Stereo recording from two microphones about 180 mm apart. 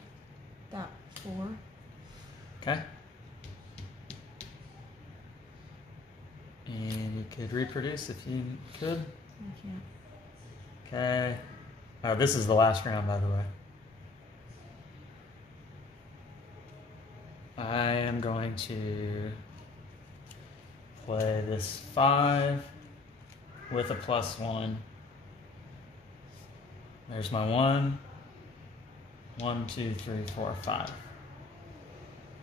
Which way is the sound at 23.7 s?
30° left (ahead or behind).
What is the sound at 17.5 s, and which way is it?
Speech, 30° left (ahead or behind).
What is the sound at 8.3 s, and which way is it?
Speech, 25° left (ahead or behind).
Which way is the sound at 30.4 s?
30° left (ahead or behind).